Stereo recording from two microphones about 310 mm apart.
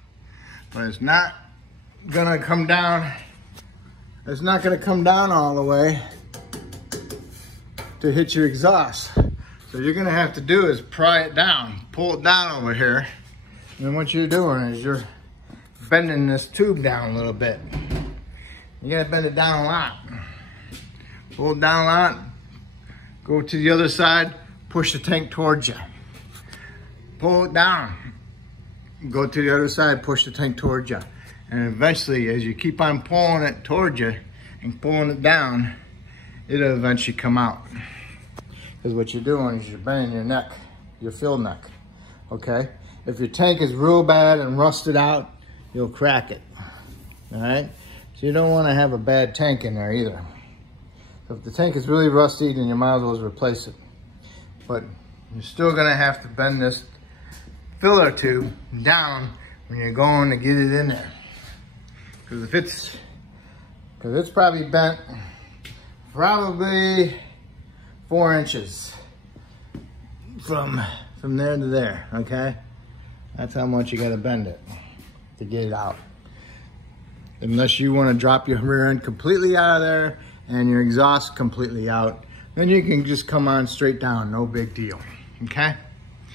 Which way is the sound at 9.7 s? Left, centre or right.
Centre.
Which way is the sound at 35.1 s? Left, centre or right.
Centre.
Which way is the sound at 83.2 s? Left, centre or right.
Centre.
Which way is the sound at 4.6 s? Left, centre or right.
Centre.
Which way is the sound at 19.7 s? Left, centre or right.
Centre.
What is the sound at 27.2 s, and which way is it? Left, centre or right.
A man's voice, centre.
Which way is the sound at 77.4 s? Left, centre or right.
Right.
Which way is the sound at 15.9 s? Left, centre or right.
Centre.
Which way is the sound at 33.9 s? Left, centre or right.
Centre.